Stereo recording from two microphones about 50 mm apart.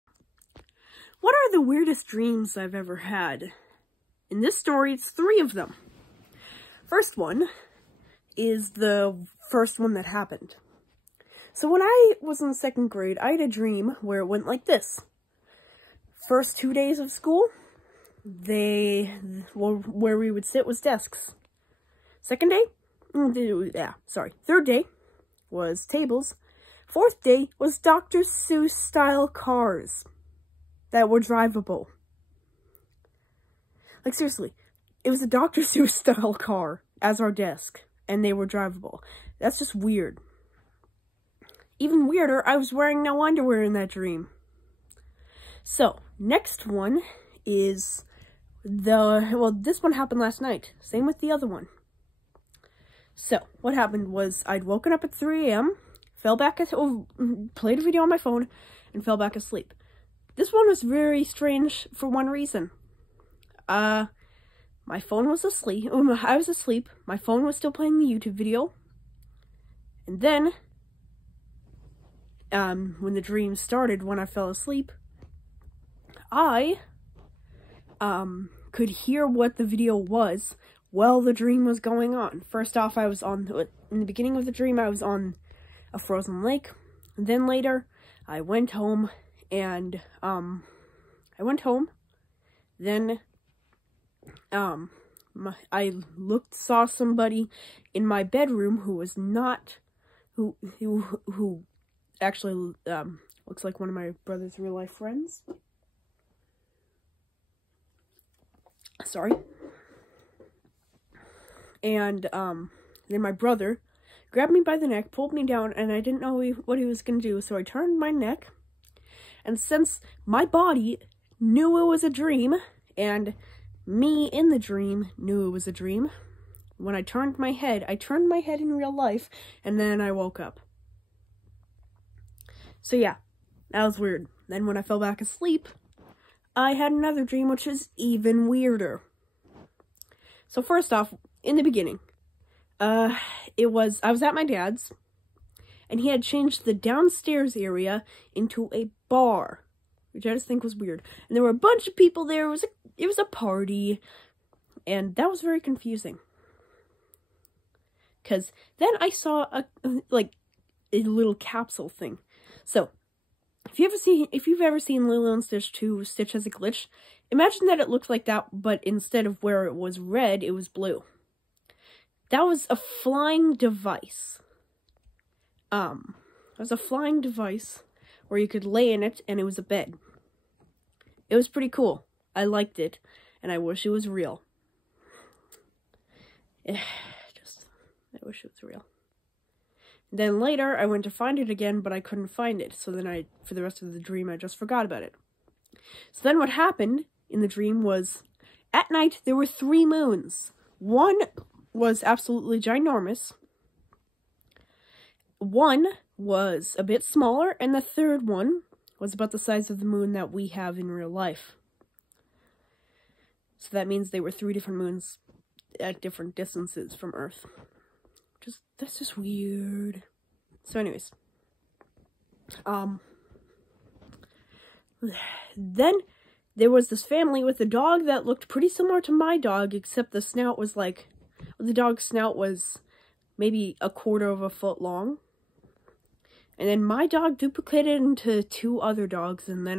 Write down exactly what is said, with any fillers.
What are the weirdest dreams I've ever had? In this story, it's three of them. First one is the first one that happened. So when I was in second grade, I had a dream where it went like this. First two days of school, they, well, where we would sit was desks. Second day, yeah, sorry, third day was tables. Fourth day was Doctor Seuss style cars that were drivable. Like seriously, it was a Doctor Seuss style car as our desk, and they were drivable. That's just weird. Even weirder, I was wearing no underwear in that dream. So, next one is the, well, this one happened last night. Same with the other one. So, what happened was I'd woken up at three A M, fell back, at, oh, played a video on my phone, and fell back asleep. This one was very strange for one reason. Uh, my phone was asleep. I was asleep. My phone was still playing the YouTube video. And then, um, when the dream started, when I fell asleep, I, um, could hear what the video was while the dream was going on. First off, I was on, in the beginning of the dream, I was on a frozen lake. And then later, I went home and, um, I went home. Then, um, my, I looked, saw somebody in my bedroom who was not, who, who, who actually, um, looks like one of my brother's real life friends. Sorry. And, um, then my brother grabbed me by the neck, pulled me down, and I didn't know what he was going to do, so I turned my neck, and since my body knew it was a dream, and me in the dream knew it was a dream, when I turned my head, I turned my head in real life, and then I woke up. So yeah, that was weird. Then when I fell back asleep, I had another dream, which is even weirder. So first off, in the beginning, uh, it was, I was at my dad's, and he had changed the downstairs area into a bar, which I just think was weird. And there were a bunch of people there, it was a, it was a party, and that was very confusing. Because then I saw a, like, a little capsule thing. So, if you ever see, if you've ever seen Lilo and Stitch two, Stitch Has a Glitch, imagine that it looked like that, but instead of where it was red, it was blue. That was a flying device. Um, it was a flying device where you could lay in it, and it was a bed. It was pretty cool. I liked it, and I wish it was real. Just, I wish it was real. Then later, I went to find it again, but I couldn't find it. So then I, for the rest of the dream, I just forgot about it. So then what happened in the dream was, at night, there were three moons. One was absolutely ginormous. One was a bit smaller, and the third one was about the size of the moon that we have in real life. So that means they were three different moons at different distances from Earth. Just, that's just weird. So anyways. Um. Then, there was this family with a dog that looked pretty similar to my dog, except the snout was like, the dog's snout was maybe a quarter of a foot long. And then my dog duplicated into two other dogs, and then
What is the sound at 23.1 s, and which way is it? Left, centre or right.
Speech, left.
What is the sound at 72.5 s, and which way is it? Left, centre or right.
Speech, left.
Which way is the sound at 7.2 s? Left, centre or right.
Left.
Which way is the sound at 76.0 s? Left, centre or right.
Left.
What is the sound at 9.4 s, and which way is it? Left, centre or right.
A woman's voice, left.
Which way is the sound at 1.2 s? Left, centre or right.
Left.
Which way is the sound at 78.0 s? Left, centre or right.
Left.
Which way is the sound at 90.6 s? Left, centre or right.
Left.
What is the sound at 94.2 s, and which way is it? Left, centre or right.
Speech, left.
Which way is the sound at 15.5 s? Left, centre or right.
Left.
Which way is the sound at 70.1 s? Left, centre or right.
Left.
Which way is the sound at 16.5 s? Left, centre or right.
Left.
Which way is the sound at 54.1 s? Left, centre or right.
Left.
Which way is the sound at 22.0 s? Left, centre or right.
Left.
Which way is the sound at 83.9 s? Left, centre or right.
Centre.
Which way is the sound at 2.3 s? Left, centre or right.
Left.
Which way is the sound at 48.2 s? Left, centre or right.
Left.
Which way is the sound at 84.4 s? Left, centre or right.
Left.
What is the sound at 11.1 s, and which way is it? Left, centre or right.
A woman's voice, left.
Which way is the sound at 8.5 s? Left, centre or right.
Left.